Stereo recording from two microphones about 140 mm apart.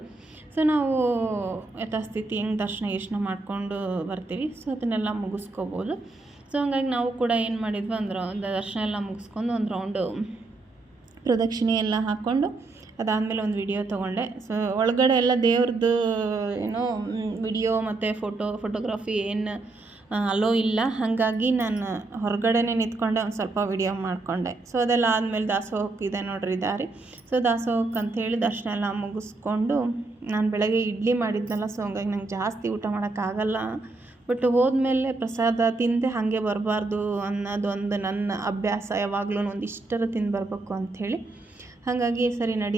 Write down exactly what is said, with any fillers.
So ನಾವು ಯಥಾಸ್ಥಿತಿ ಹೆಂಗೆ ದರ್ಶನ ಗಿರ್ಶನ ಮಾಡ್ಕೊಂಡು ಬರ್ತೀವಿ. ಸೊ ಅದನ್ನೆಲ್ಲ ಮುಗಿಸ್ಕೋಬೋದು. ಸೊ ಹಂಗಾಗಿ ನಾವು ಕೂಡ ಏನು ಮಾಡಿದ್ವಿ ಅಂದ್ರೆ ಒಂದು ದರ್ಶನ ಎಲ್ಲ ಮುಗಿಸ್ಕೊಂಡು ಒಂದು ರೌಂಡು ಪ್ರದಕ್ಷಿಣೆ ಎಲ್ಲ ಹಾಕ್ಕೊಂಡು ಅದಾದಮೇಲೆ ಒಂದು ವಿಡಿಯೋ ತೊಗೊಂಡೆ. ಸೊ ಒಳಗಡೆ ಎಲ್ಲ ದೇವ್ರದ್ದು ಏನೋ ವಿಡಿಯೋ ಮತ್ತು ಫೋಟೋ ಫೋಟೋಗ್ರಫಿ ಏನು ಅಲೋ ಇಲ್ಲ. ಹಾಗಾಗಿ ನಾನು ಹೊರಗಡೆನೇ ನಿಂತ್ಕೊಂಡೆ ಒಂದು ಸ್ವಲ್ಪ ವಿಡಿಯೋ ಮಾಡಿಕೊಂಡೆ. ಸೊ ಅದೆಲ್ಲ ಆದಮೇಲೆ ದಾಸೋಹಕ್ಕೆ ಇದೆ ನೋಡ್ರಿ ದಾರಿ. ಸೊ ದಾಸೋಹಕ್ಕೆ ಅಂಥೇಳಿ ದರ್ಶನ ಎಲ್ಲ ಮುಗಿಸ್ಕೊಂಡು ನಾನು ಬೆಳಗ್ಗೆ ಇಡ್ಲಿ ಮಾಡಿದ್ನಲ್ಲ, ಸೊ ಹಂಗಾಗಿ ನಂಗೆ ಜಾಸ್ತಿ ಊಟ ಮಾಡೋಕ್ಕಾಗಲ್ಲ. ಬಟ್ ಹೋದ್ಮೇಲೆ ಪ್ರಸಾದ ತಿಂದೆ ಹಾಗೆ ಬರಬಾರ್ದು ಅನ್ನೋದೊಂದು ನನ್ನ ಅಭ್ಯಾಸ. ಯಾವಾಗಲೂ ಒಂದು ಇಷ್ಟರ ತಿಂದು ಬರಬೇಕು ಅಂಥೇಳಿ. ಹಾಗಾಗಿ ಸರಿ ನಡಿ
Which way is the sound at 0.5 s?
15° right (ahead or behind).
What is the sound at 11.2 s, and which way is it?
A woman's voice, 30° right (ahead or behind).